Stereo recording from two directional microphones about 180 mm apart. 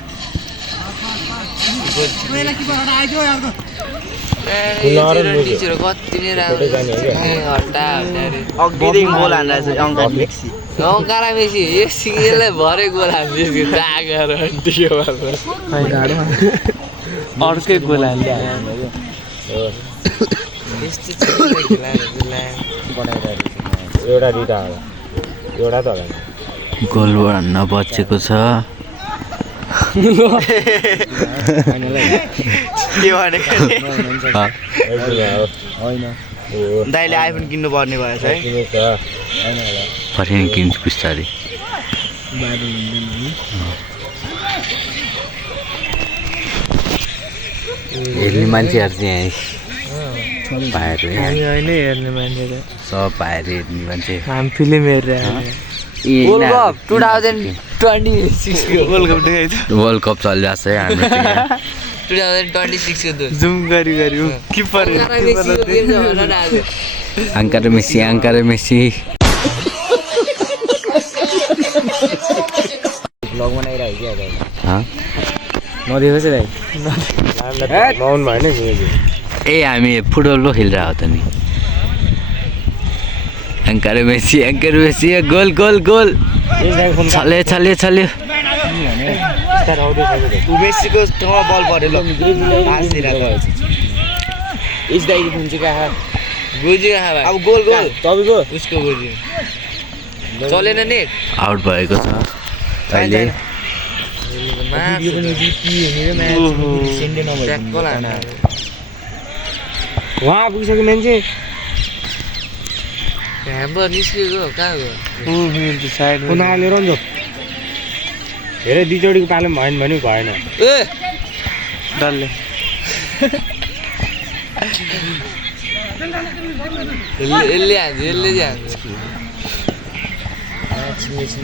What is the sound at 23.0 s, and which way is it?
Speech, 10° left (ahead or behind).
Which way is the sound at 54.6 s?
15° right (ahead or behind).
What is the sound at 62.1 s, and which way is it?
Speech, 70° left (ahead or behind).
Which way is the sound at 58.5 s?
50° left (ahead or behind).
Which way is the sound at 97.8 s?
30° right (ahead or behind).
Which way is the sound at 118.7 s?
45° right (ahead or behind).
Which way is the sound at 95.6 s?
35° right (ahead or behind).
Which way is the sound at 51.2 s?
55° right (ahead or behind).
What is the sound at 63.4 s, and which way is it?
A man's voice, 30° left (ahead or behind).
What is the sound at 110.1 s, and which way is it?
Speech, 35° right (ahead or behind).